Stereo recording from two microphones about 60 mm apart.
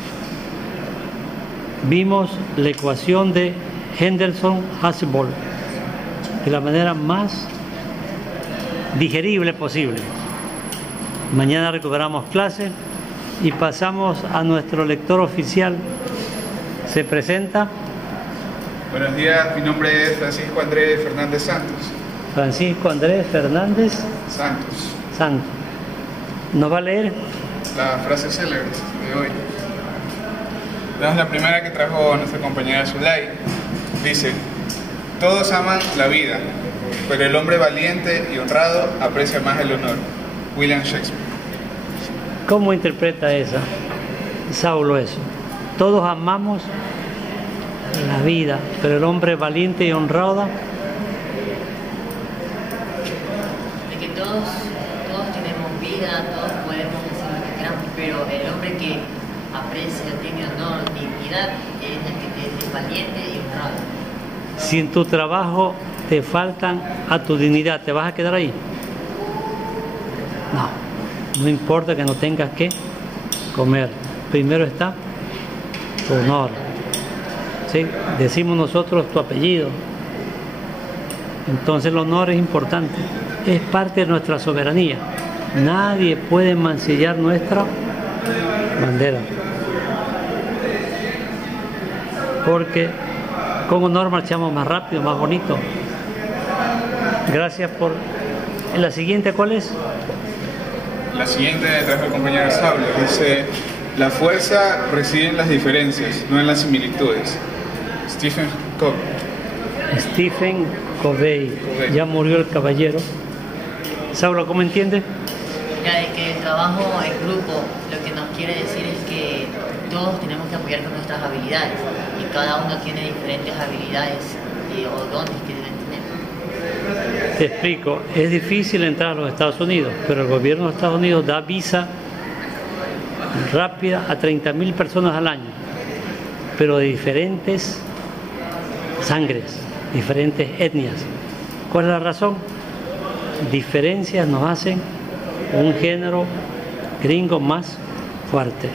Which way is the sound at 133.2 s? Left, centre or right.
Centre.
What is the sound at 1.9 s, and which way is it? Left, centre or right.
Speech, centre.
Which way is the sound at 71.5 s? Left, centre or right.
Centre.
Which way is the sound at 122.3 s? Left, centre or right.
Centre.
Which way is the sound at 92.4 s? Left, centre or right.
Centre.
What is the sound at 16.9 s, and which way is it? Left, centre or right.
A man's voice, centre.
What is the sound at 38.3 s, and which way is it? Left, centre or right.
A man's voice, centre.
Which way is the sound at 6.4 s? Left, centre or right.
Centre.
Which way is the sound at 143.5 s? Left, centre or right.
Centre.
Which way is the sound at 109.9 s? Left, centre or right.
Right.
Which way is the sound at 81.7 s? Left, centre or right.
Centre.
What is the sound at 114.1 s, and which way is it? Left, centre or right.
Speech, centre.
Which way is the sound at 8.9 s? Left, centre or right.
Centre.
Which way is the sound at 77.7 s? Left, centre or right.
Centre.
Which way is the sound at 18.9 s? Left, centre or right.
Centre.